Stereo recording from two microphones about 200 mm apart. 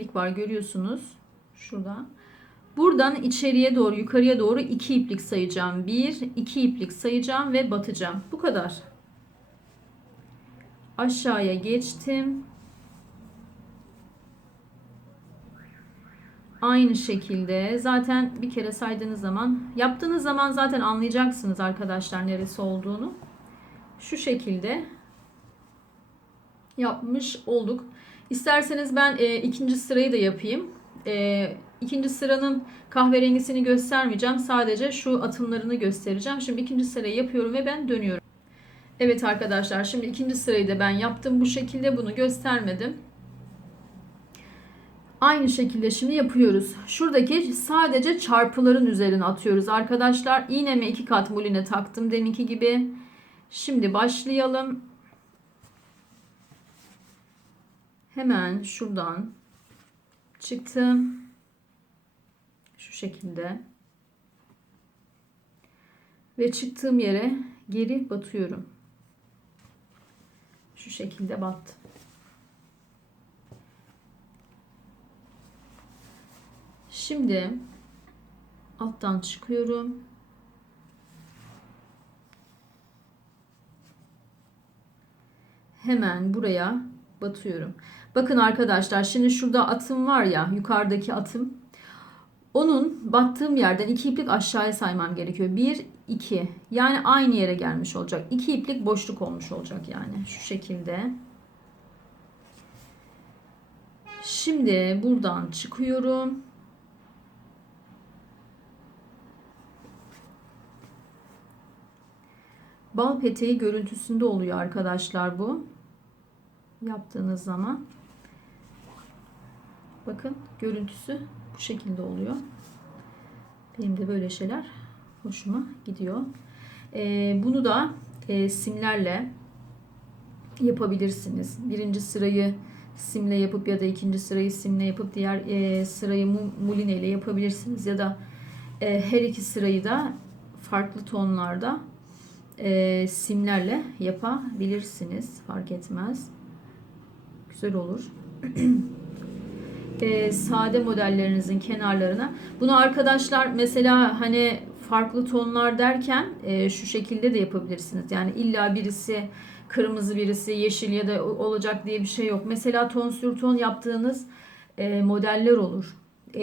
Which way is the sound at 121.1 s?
25° right (ahead or behind).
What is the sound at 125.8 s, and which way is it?
A woman's voice, 20° right (ahead or behind).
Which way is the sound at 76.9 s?
20° right (ahead or behind).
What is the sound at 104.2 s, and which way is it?
Speech, 20° right (ahead or behind).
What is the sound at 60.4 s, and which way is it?
Speech, 10° right (ahead or behind).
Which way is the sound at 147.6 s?
15° right (ahead or behind).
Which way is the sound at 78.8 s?
25° right (ahead or behind).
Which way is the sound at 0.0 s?
5° right (ahead or behind).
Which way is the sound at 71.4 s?
5° right (ahead or behind).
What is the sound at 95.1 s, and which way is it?
A woman's voice, 15° right (ahead or behind).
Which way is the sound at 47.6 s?
10° right (ahead or behind).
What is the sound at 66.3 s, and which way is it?
A woman's voice, 10° right (ahead or behind).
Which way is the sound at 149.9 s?
15° right (ahead or behind).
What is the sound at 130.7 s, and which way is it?
A woman's voice, 15° right (ahead or behind).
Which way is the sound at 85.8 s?
20° right (ahead or behind).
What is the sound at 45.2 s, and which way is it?
A woman's voice, 10° right (ahead or behind).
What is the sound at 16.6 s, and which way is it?
A woman's voice, 5° right (ahead or behind).